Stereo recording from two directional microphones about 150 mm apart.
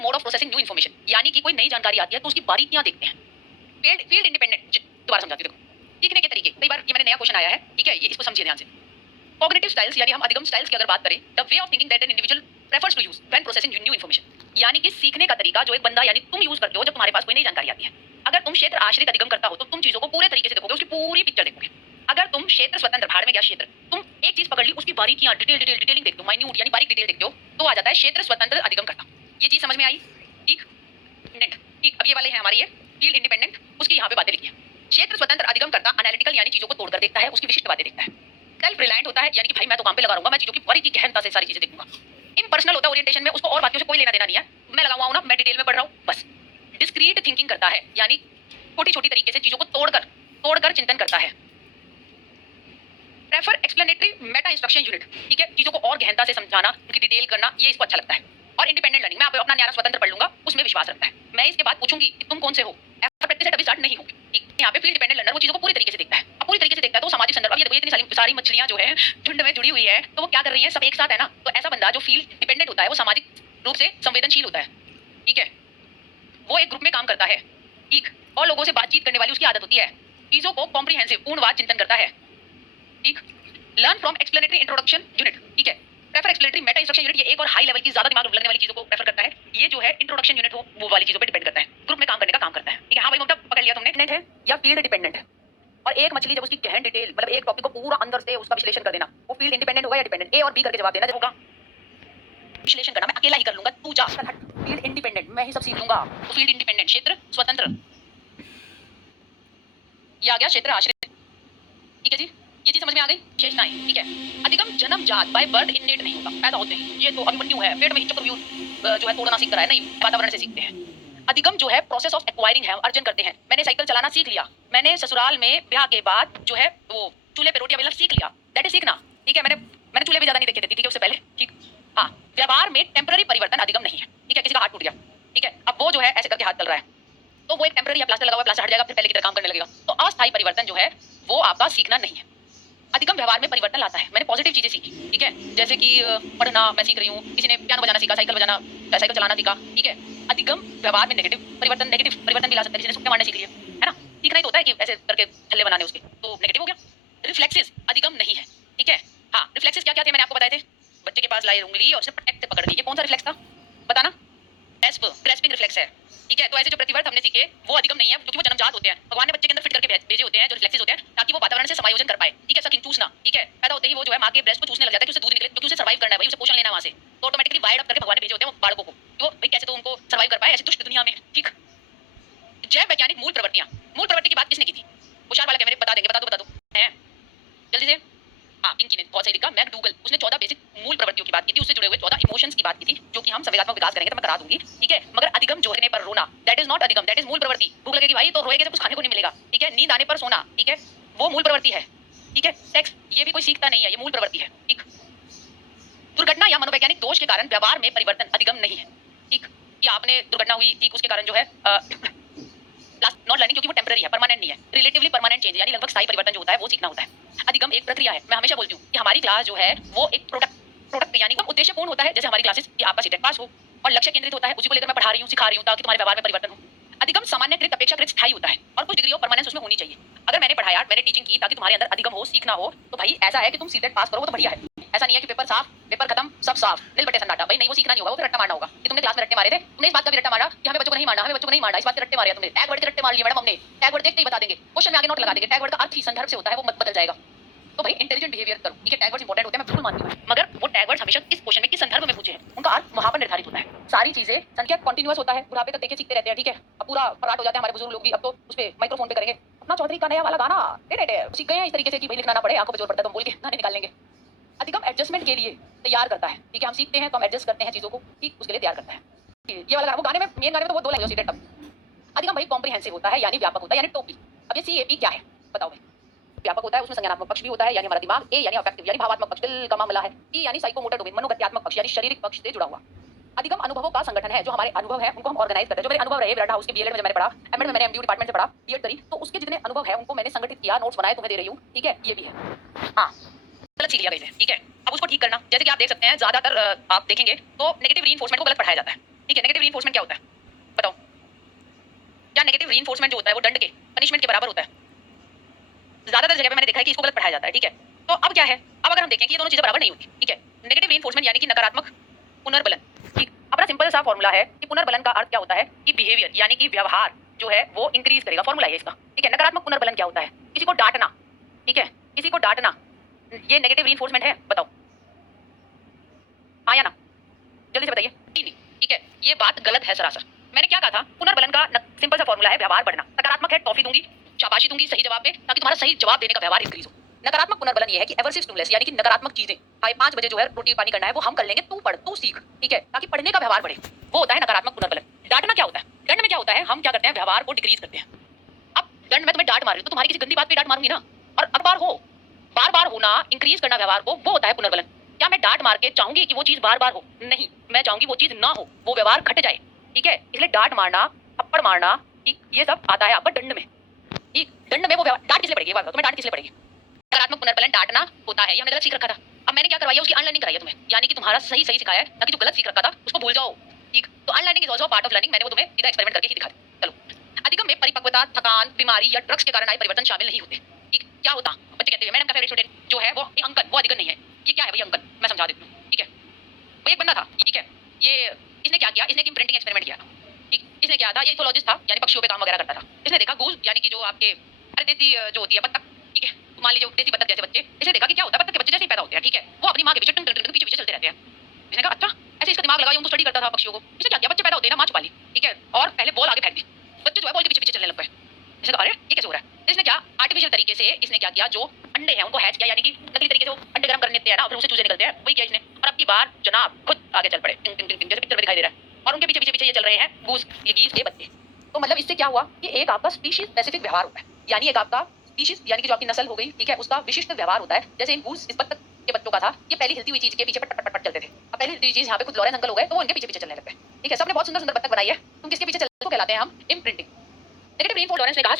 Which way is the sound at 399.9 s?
10° right (ahead or behind).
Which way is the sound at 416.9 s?
10° right (ahead or behind).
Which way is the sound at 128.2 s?
10° right (ahead or behind).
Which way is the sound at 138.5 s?
5° right (ahead or behind).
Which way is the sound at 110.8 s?
Centre (ahead or behind).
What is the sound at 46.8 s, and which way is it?
A woman's voice, 15° right (ahead or behind).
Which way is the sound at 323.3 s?
10° right (ahead or behind).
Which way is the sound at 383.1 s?
10° right (ahead or behind).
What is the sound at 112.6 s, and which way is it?
A woman's voice, 5° right (ahead or behind).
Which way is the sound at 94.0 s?
15° right (ahead or behind).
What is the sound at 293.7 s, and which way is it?
A woman's voice, centre (ahead or behind).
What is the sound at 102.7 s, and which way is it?
A woman's voice, 5° right (ahead or behind).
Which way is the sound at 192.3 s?
10° right (ahead or behind).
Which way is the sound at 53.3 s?
10° right (ahead or behind).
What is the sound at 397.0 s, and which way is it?
A woman's voice, 10° right (ahead or behind).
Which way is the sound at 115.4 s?
10° right (ahead or behind).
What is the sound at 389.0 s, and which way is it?
A woman's voice, 15° right (ahead or behind).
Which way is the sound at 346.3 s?
10° right (ahead or behind).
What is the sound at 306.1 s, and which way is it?
A woman's voice, 5° right (ahead or behind).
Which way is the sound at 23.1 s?
15° right (ahead or behind).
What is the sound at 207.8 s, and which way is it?
A woman's voice, 10° right (ahead or behind).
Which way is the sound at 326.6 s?
10° right (ahead or behind).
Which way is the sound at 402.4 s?
10° right (ahead or behind).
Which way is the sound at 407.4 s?
15° right (ahead or behind).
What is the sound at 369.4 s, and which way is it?
A woman's voice, 5° right (ahead or behind).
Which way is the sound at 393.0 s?
10° right (ahead or behind).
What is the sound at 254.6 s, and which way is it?
A woman's voice, 10° right (ahead or behind).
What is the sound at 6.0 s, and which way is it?
A woman's voice, 10° right (ahead or behind).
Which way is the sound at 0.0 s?
10° right (ahead or behind).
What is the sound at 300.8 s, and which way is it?
Tick, 5° right (ahead or behind).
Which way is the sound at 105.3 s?
20° right (ahead or behind).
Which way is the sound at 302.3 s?
5° right (ahead or behind).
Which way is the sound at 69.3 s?
5° right (ahead or behind).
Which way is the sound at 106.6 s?
5° right (ahead or behind).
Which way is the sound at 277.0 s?
15° right (ahead or behind).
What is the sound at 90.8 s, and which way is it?
A woman's voice, 5° right (ahead or behind).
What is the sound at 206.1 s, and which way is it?
A woman's voice, 10° right (ahead or behind).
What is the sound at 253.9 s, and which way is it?
A woman's voice, 25° right (ahead or behind).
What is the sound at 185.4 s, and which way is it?
Speech, 35° left (ahead or behind).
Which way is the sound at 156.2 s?
30° left (ahead or behind).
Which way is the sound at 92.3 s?
5° right (ahead or behind).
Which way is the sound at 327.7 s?
10° right (ahead or behind).